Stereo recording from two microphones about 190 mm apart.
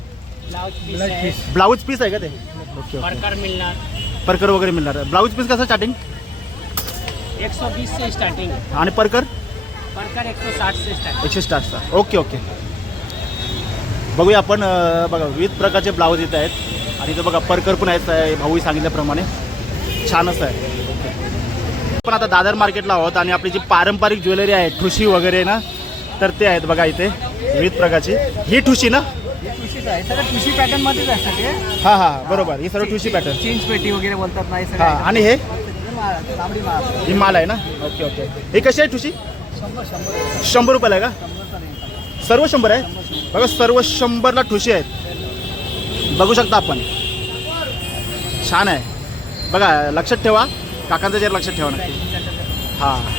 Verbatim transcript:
Blouse piece आहे. Blouse piece आहे का ते? Okay okay. परकर मिळणार. परकर वगैरे मिळणार. ब्लाउज पीस कसं स्टार्टिंग? एक सौ बीस से स्टार्टिंग. आणि परकर? परकर एक सौ साठ से स्टार्ट. एकशे साठचा. Okay okay. बघूया आपण. बघा विविध प्रकारचे ब्लाऊज इथे आहेत आणि इथं बघा परकर पण आहेत भाऊही सांगितल्याप्रमाणे. छानच आहे. पण आता दादर मार्केटला आहोत आणि आपली जी पारंपरिक ज्वेलरी आहे ठुशी वगैरे ना तर ते आहेत बघा इथे विविध प्रकारची. ही ठुशी ना? ठुशीच आहे. सगळं ठुशी पॅटर्न मध्येच असतात हे. हां हां बरोबर. ही सर्व ठुशी पॅटर्न. चिंच पेटी वगैरे बोलतात नाही सर. हां आणि हे ही माल आहे ना? Okay okay. हे कशी आहे ठुशी? शंभर रुपयाला आहे का? सर्व शंभर आहे बघा. सर्व शंभरला ठुशी आहेत. बघू शकता आपण. छान आहे बघा. लक्षात ठेवा काकांचं जर लक्षात ठेवा नक्की. हां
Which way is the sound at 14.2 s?
Centre (ahead or behind).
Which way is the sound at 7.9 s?
25° left (ahead or behind).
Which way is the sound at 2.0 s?
10° right (ahead or behind).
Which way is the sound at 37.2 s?
Centre (ahead or behind).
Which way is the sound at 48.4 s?
5° left (ahead or behind).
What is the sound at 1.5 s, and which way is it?
Speech, 5° left (ahead or behind).